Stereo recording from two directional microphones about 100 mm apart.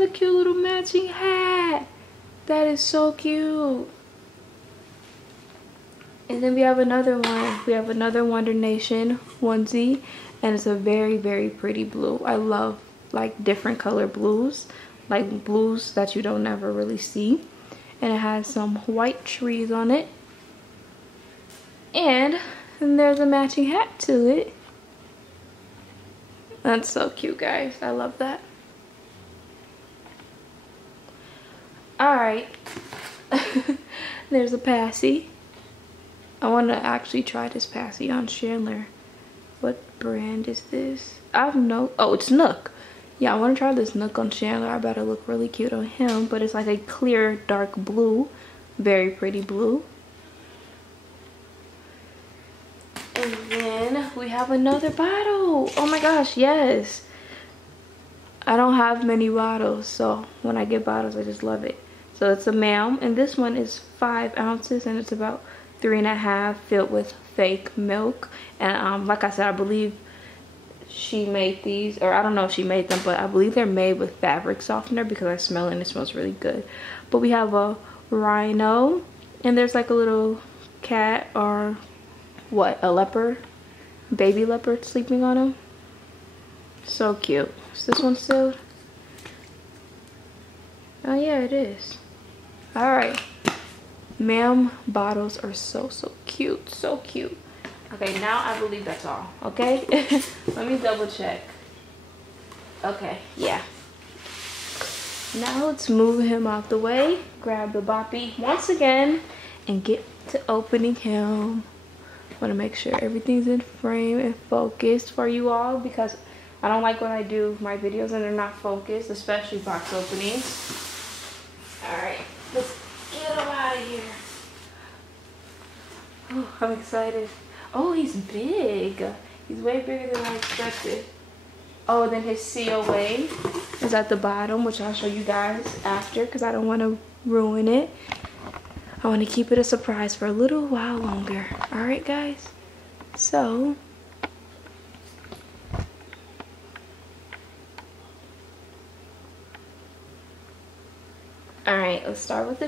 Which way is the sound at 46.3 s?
15° left (ahead or behind).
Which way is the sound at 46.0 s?
Centre (ahead or behind).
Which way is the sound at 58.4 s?
15° left (ahead or behind).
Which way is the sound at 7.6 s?
15° left (ahead or behind).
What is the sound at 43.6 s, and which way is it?
Speech, 10° left (ahead or behind).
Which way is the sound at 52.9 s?
5° right (ahead or behind).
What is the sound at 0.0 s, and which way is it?
Speech, 10° left (ahead or behind).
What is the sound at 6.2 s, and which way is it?
Speech, 5° left (ahead or behind).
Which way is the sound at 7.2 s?
Centre (ahead or behind).